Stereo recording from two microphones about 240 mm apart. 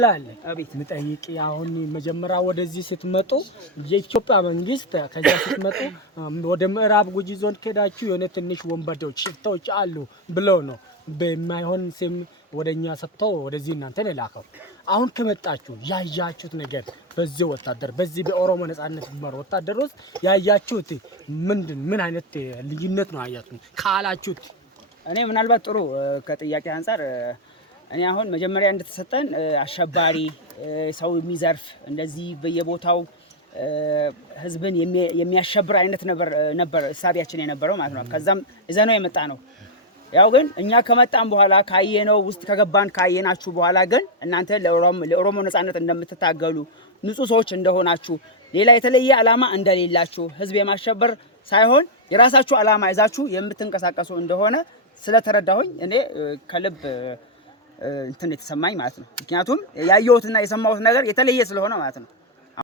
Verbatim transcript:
ላለ አቤት ምጠይቂ አሁን መጀመሪያ ወደዚህ ስትመጡ የኢትዮጵያ መንግስት ከዛ ስትመጡ ወደ ምዕራብ ጉጂ ዞን ከዳችሁ የሆነ ትንሽ ወንበዴዎች ሽፍታዎች አሉ ብለው ነው በማይሆን ስም ወደኛ ሰጥተው ወደዚህ እናንተን ላከው። አሁን ከመጣችሁ ያያችሁት ነገር በዚህ ወታደር በዚህ በኦሮሞ ነጻነት ግንባር ወታደር ውስጥ ያያችሁት ምንድን ምን አይነት ልዩነት ነው ያያችሁት ካላችሁት? እኔ ምናልባት ጥሩ ከጥያቄ አንፃር እኔ አሁን መጀመሪያ እንደተሰጠን አሸባሪ ሰው የሚዘርፍ እንደዚህ በየቦታው ህዝብን የሚያሸብር አይነት ነበር ነበር ሳቢያችን የነበረው ማለት ነው። ከዛም እዛው የመጣ ነው። ያው ግን እኛ ከመጣን በኋላ ካየነው ውስጥ ከገባን ካየናችሁ በኋላ ግን እናንተ ለኦሮሞ ነጻነት እንደምትታገሉ ንጹህ ሰዎች እንደሆናችሁ ሌላ የተለየ ዓላማ እንደሌላችሁ ህዝብ የማሸበር ሳይሆን የራሳችሁ ዓላማ ይዛችሁ የምትንቀሳቀሱ እንደሆነ ስለተረዳሁኝ እኔ ከልብ እንትን የተሰማኝ ማለት ነው። ምክንያቱም ያየሁትና የሰማሁት ነገር የተለየ ስለሆነ ማለት ነው።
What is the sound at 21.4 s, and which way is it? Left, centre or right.
Speech, centre.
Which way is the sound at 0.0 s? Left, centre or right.
Centre.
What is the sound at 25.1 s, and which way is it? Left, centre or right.
Speech, left.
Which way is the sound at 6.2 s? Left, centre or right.
Centre.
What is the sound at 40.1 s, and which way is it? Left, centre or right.
Speech, left.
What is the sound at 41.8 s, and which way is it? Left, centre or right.
A man's voice, left.